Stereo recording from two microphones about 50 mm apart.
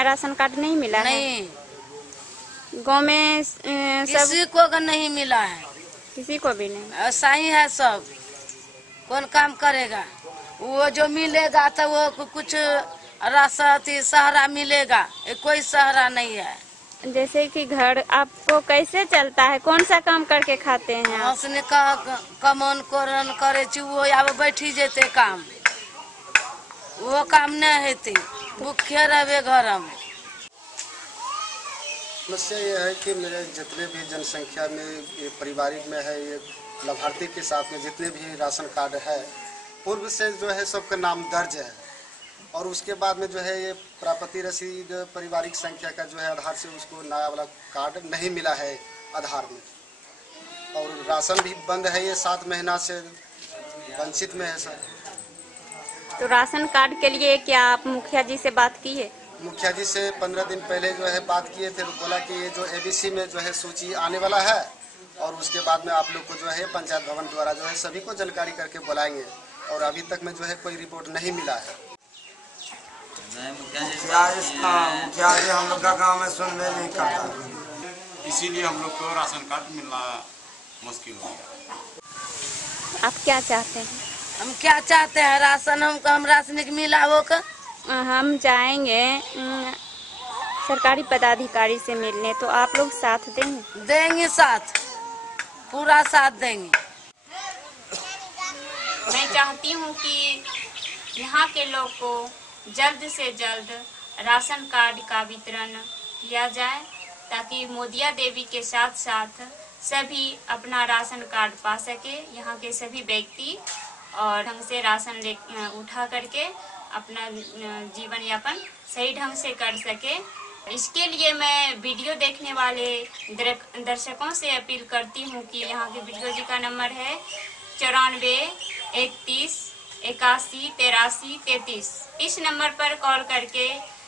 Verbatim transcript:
Ration card नहीं मिला नहीं। है गाँव में किसी को नहीं मिला है, किसी को भी नहीं। ऐसा ही है, सब कौन काम करेगा। वो जो मिलेगा तो वो कुछ राशन सहारा मिलेगा, कोई सहारा नहीं है। जैसे कि घर आपको कैसे चलता है, कौन सा काम करके खाते हैं आप? उसने कमन करन करे वो अब बैठी जेते काम, वो काम नहीं हेते, भूखे रहे घर में। समस्या ये है कि मेरे जितने भी जनसंख्या में ये पारिवारिक में है, ये लाभार्थी के साथ में जितने भी राशन कार्ड है पूर्व से जो है सबका नाम दर्ज है, और उसके बाद में जो है ये प्राप्ति रसीद पारिवारिक संख्या का जो है आधार से उसको नया वाला कार्ड नहीं मिला है आधार में, और राशन भी बंद है, ये सात महीना से वंचित में है सर। तो राशन कार्ड के लिए क्या आप मुखिया जी से बात की है? मुखिया जी से पंद्रह दिन पहले जो है बात किए थे, तो बोला कि ये जो एबीसी में जो है सूची आने वाला है और उसके बाद में आप लोग को जो है पंचायत भवन द्वारा जो है सभी को जानकारी करके बुलाएंगे, और अभी तक में जो है कोई रिपोर्ट नहीं मिला है। मुखिया जी हम लोग का गाँव में सुनने नहीं करता, इसीलिए हम लोग को राशन कार्ड मिलना मुश्किल हो गया। आप क्या चाहते हैं? हम क्या चाहते हैं, राशन हमको हम राशन मिला हो का हम जाएंगे सरकारी पदाधिकारी से मिलने, तो आप लोग साथ देंगे? देंगे साथ, पूरा साथ देंगे। मैं चाहती हूँ कि यहाँ के लोग को जल्द से जल्द राशन कार्ड का वितरण किया जाए, ताकि मोदिया देवी के साथ साथ सभी अपना राशन कार्ड पा सके। यहाँ के सभी व्यक्ति और ढंग से राशन ले उठा करके अपना जीवन यापन सही ढंग से कर सके। इसके लिए मैं वीडियो देखने वाले दर्शकों से अपील करती हूँ कि यहाँ के वीडियो जी का नंबर है चौरानवे इकतीस इक्यासी तिरासी तैतीस। इस नंबर पर कॉल करके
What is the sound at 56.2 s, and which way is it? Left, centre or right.
A woman's voice, right.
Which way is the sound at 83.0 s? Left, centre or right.
Right.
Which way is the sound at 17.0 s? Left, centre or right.
Right.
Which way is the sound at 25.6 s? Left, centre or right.
Centre.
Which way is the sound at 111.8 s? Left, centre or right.
Centre.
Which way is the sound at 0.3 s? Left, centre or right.
Right.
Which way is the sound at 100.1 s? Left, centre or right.
Centre.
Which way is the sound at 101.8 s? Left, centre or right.
Centre.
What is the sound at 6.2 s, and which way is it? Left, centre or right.
Speech, right.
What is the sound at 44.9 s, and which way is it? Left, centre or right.
Speech, centre.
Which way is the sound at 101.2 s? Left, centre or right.
Centre.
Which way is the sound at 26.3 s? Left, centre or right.
Centre.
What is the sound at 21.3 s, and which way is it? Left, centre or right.
A man's voice, centre.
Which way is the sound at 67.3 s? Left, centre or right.
Centre.